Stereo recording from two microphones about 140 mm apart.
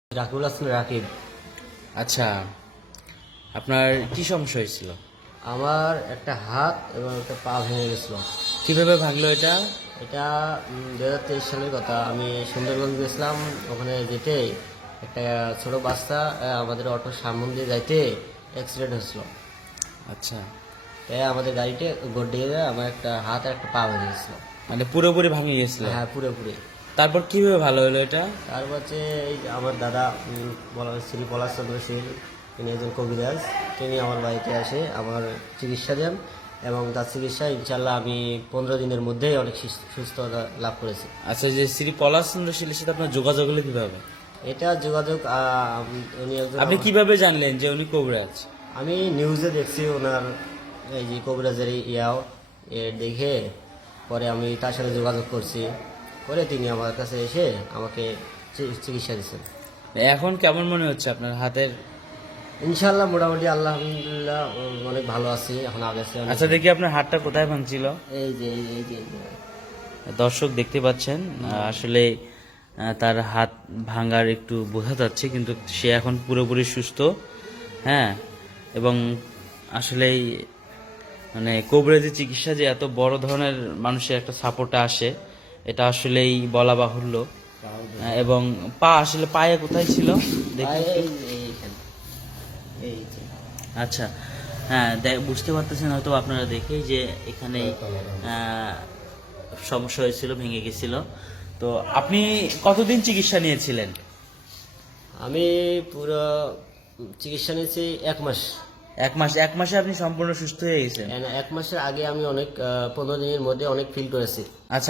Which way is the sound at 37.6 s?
35° right (ahead or behind).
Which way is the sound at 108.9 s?
20° right (ahead or behind).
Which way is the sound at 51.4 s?
30° right (ahead or behind).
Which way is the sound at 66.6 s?
20° right (ahead or behind).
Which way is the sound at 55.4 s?
35° right (ahead or behind).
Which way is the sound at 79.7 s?
10° right (ahead or behind).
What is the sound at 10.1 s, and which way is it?
Speech, 5° left (ahead or behind).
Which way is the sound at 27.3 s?
25° right (ahead or behind).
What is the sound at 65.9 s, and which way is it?
A man's voice, 35° right (ahead or behind).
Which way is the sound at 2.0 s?
30° right (ahead or behind).